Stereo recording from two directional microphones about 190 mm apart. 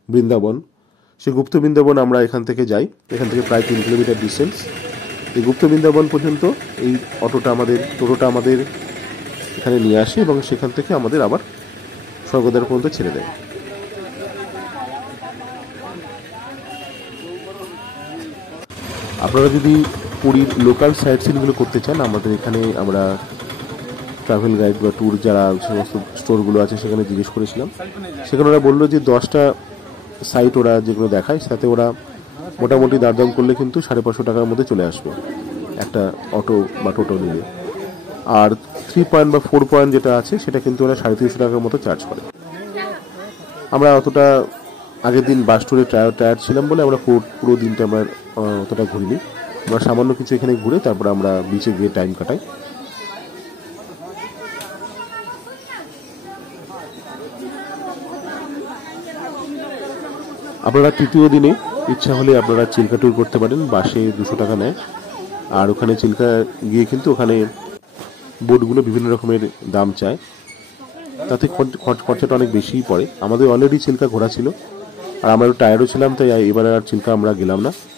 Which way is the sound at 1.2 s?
15° left (ahead or behind).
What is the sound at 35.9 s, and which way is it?
A man's voice, 25° left (ahead or behind).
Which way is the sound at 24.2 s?
30° left (ahead or behind).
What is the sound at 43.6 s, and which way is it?
A man's voice, 25° left (ahead or behind).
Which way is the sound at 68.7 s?
25° left (ahead or behind).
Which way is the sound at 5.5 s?
15° left (ahead or behind).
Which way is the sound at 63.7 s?
30° left (ahead or behind).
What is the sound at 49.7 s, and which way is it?
A man's voice, 20° left (ahead or behind).